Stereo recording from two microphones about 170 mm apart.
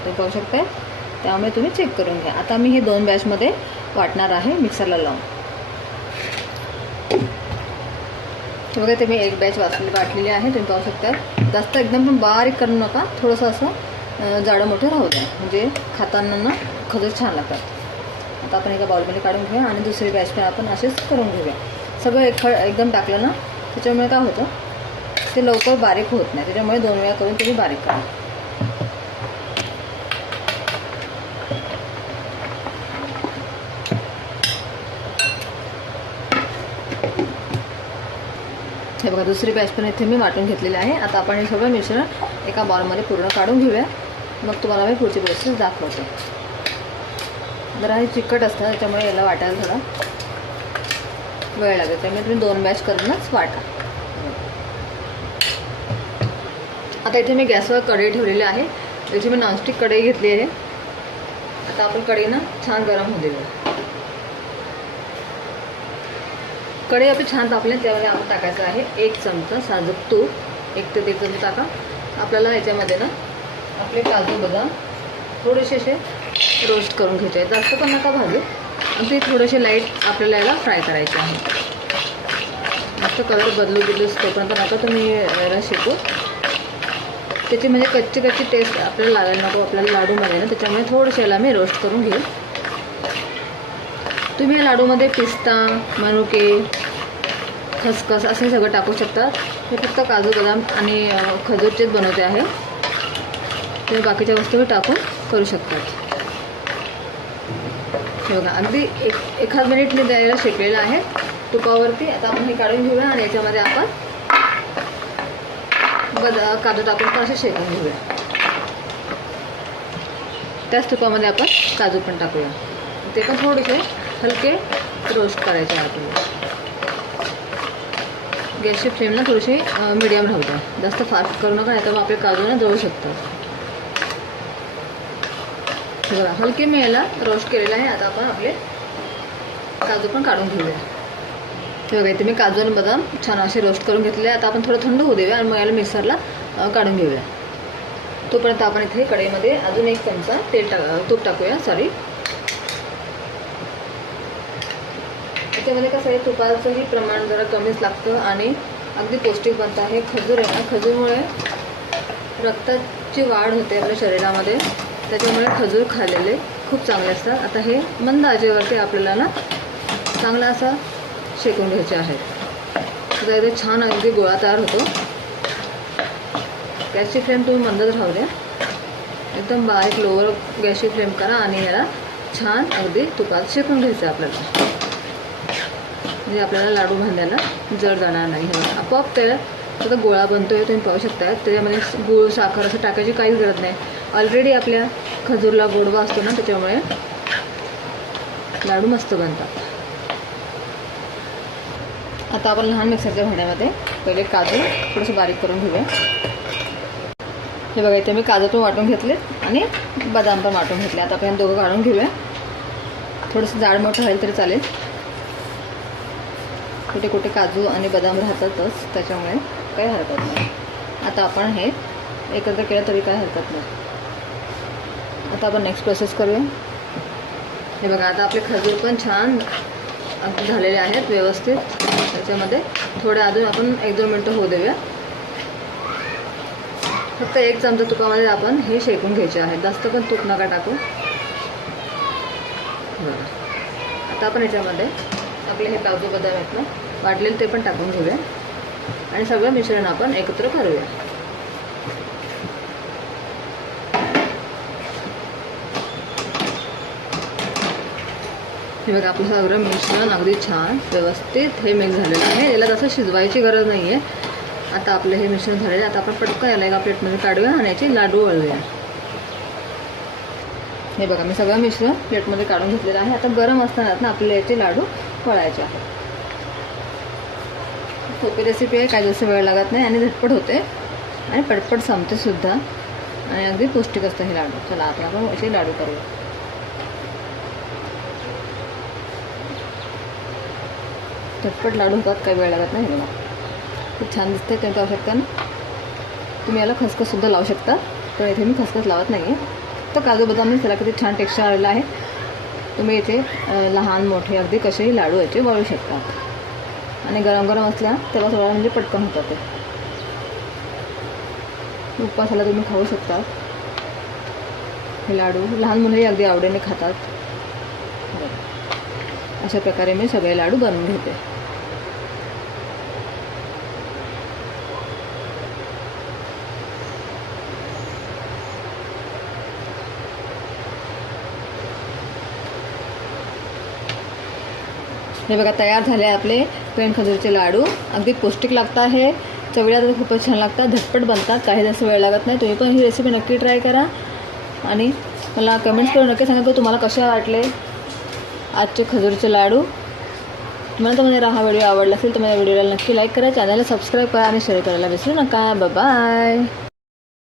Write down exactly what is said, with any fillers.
ते पाहू शकताय, त्यामुळे तुम्ही चेक करून घ्या. आता मी हे दोन बॅचमध्ये वाटणार आहे मिक्सरला लावून. हे बघा, ते मी एक बॅच वाटली वाटलेली आहे, तुम्ही पाहू शकता. जास्त एकदम पण बारीक करू नका, थोडंसं असं जाडं मोठं राहू द्या, म्हणजे खाताना ना खजूर छान लागतात. आता आपण एका बाउलमध्ये काढून घेऊया आणि दुसरी बॅच पण आपण असेच करून घेऊया. सगळं एक एकदम टाकलं ना, त्याच्यामुळे काय होतं, ते लवकर बारीक होत नाही, त्याच्यामुळे दोन वेळा करून तुम्ही बारीक करा. हे बघा, दुसरी बॅच पण इथे मी वाटून घेतलेली आहे. आता आपण हे सगळं मिश्रण एका बॉलमध्ये पूर्ण काढून घेऊया, मग तुम्हाला मी पुढची प्रोसेस दाखवते. जरा हे चिकट असतं, त्याच्यामुळे याला वाटायला थोडा वेळ लागेल, त्यामुळे तुम्ही दोन बॅच करूनच वाटा. आता इथे मी गॅसवर कढई ठेवलेली आहे. इथे मी नॉनस्टिक कढई घेतली आहे. आता आपण कढई ना छान गरम होऊ देऊया. कढई आपली छान तापली, त्यामध्ये आपण टाकायचं आहे एक चमचा साजूक तूप, एक ते दीड चमचा टाका. आपल्याला याच्यामध्ये ना आपले काजू बदाम थोडेसे असे रोस्ट करून घ्यायचे आहे, जास्त पण नका भाजू, ते थोडेसे लाईट आपल्याला याला फ्राय करायचे आहे. मस्त कलर बदलू बिदलू तोपर्यंत नका तुम्ही याला शिकू. त्याची म्हणजे कच्ची कच्ची टेस्ट आपल्याला लागायला नको आपल्याला लाडूमध्ये ना, त्याच्यामुळे थोडेसे याला मी रोस्ट करून घेऊ. तुम्ही या लाडूमध्ये पिस्ता, मनुके, खसखस असे सगळं टाकू शकता. हे फक्त काजू बदाम आणि खजूरचेच बनवते आहे, तुम्ही बाकीच्या वस्तू टाकून करू शकतात. हे बघा, अगदी एक एखाद मिनिट मी द्यायला शेकलेलं आहे तुपावरती. आता आपण हे काढून घेऊया आणि याच्यामध्ये आपण बदा काजू टाकून पण असे शेकून घेऊया. त्याच तुपामध्ये आपण काजू पण टाकूया, ते पण थोडेसे हलके रोस्ट करायचे आहे आपल्याला. गॅसची फ्लेम ना थोडीशी मीडियम राहू द्या, जास्त फास्ट करू नका, नाही तर मग आपले काजू ना जळू शकतात. बघा, हलके मी याला रोस्ट केलेलं आहे. आता आपण आपले काजू पण काढून घेऊया. बघा, इथे मी काजू आणि बदाम छान असे रोस्ट करून घेतले. आता आपण थोडं थंड होऊ देऊया आणि मग याला मिक्सरला काढून घेऊया. तोपर्यंत आपण इथे कढईमध्ये अजून एक चमचा तेल टाक तूप टाकूया. सॉरी, त्याच्यामध्ये कसं आहे, तुपाचंही प्रमाण जरा कमीच लागतं आणि अगदी पौष्टिक बनतं आहे. खजूर आहे ना, खजूरमुळे रक्ताची वाढ होते आपल्या शरीरामध्ये, त्याच्यामुळे खजूर खाल्लेले खूप चांगले असतात. आता हे मंद आचेवरती आपल्याला ना चांगला असा शेकून घ्यायचे आहेत. आता इथे छान अगदी गोळा तयार होतो. गॅसची फ्लेम तुम्ही मंदच राहू द्या, एकदम बारीक लोवर गॅसची फ्लेम करा आणि याला छान अगदी तुपात शेकून घ्यायचं आहे आपल्याला, म्हणजे आपल्याला लाडू बांधायला जड जाणार नाही. हे आपोआप त्याला आता गोळा बनतो आहे, तुम्ही पाहू शकता. त्याच्यामध्ये गूळ साखर असं टाकायची काहीच गरज नाही, ऑलरेडी आपल्या खजूरला गोडवा असतो ना, त्याच्यामुळे लाडू मस्त बनतात. आता आपण लहान मिक्सरच्या भांड्यामध्ये पहिले काजू थोडंसं बारीक करून घेऊया. हे बघा इथे मी काजू पण वाटून घेतले आणि बदाम पण वाटून घेतले. आता आपण दोघं काढून घेऊया. थोडंसं जाड मोठं राहील तरी चालेल. कुठे कुठे काजू आणि बदाम राहतातच, त्याच्यामुळे काही हरकत नाही. आता आपण हे एकत्र केलं तरी काही हरकत नाही. आता आपण नेक्स्ट प्रोसेस करूया. हे बघा आता आपले खजूर पण छान झालेले आहेत व्यवस्थित. त्याच्यामध्ये थोडे अजून आपण एक दोन मिनटं होऊ देऊया. फक्त एक चमचा तुपामध्ये आपण हे शेकून घ्यायचे आहे. जास्त पण तूप नका टाकू. आता आपण याच्यामध्ये आपले हे काजू बदाम आहेत ना वाटलेले ते पण टाकून घेऊया आणि सगळं मिश्रण आपण एकत्र करूया. हे बघा आपलं सगळं मिश्रण अगदी छान व्यवस्थित हे मिक्स झालेलं आहे. याला तसं शिजवायची गरज नाही आहे. आता आपलं हे मिश्रण झालेलं आहे. आता आपण पटकन याला एका प्लेटमध्ये काढूया आणि याचे लाडू वळूया. हे बघा मी सगळं मिश्रण प्लेटमध्ये काढून घेतलेलं आहे. आता गरम असतानाच ना आपल्याला याचे लाडू वळायचे आहेत. सोपी रेसिपी आहे, काही जास्त वेळ लागत नाही आणि झटपट होते आणि पटपट संपते सुद्धा आणि अगदी पौष्टिक असतं हे लाडू. चला आता आपण याचे लाडू करूया. झटपट लाडू होतात, काही वेळ लागत नाही. बघा खूप छान दिसते. तुम्ही पाहू शकता ना. तुम्ही याला खसखससुद्धा लावू शकता, तर इथे मी खसखस लावत नाही आहे. तर काजू बदामने त्याला किती छान टेक्स्चर आलेलं आहे. तुम्ही इथे लहान मोठे अगदी कसेही लाडू याचे वळू शकता आणि गरम गरम असल्या तेव्हा थोडा म्हणजे पटकन होतात. ते उपवासाला तुम्ही खाऊ शकता हे लाडू. लहान मुलंही अगदी आवडीने खातात. अशा प्रकारे मी सगळे लाडू बनवून घेते. हे बघा तयार झाले आपले पेंड खजूरचे लाडू. अगदी पौष्टिक लागतात. हे चवीला तर खूपच छान लागतात. झटपट बनतात, काही जास्त वेळ लागत नाही. तुम्ही पण ही रेसिपी नक्की ट्राय करा आणि मला कमेंट्स करून नक्की सांगा की तुम्हाला कसे वाटले आजचे खजूरचे लाडू. तुम्हाला तर माझा हा व्हिडिओ आवडला असेल तर माझ्या व्हिडिओला नक्की लाईक करा, चॅनलला सबस्क्राईब करा आणि शेअर करायला विसरू नका. Bye bye.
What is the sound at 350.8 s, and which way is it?
Speech, 35° left (ahead or behind).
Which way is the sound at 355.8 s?
15° left (ahead or behind).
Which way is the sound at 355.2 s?
30° left (ahead or behind).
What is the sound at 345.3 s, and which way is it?
Speech, 45° left (ahead or behind).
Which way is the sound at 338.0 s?
45° left (ahead or behind).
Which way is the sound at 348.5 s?
35° left (ahead or behind).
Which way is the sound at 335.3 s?
45° left (ahead or behind).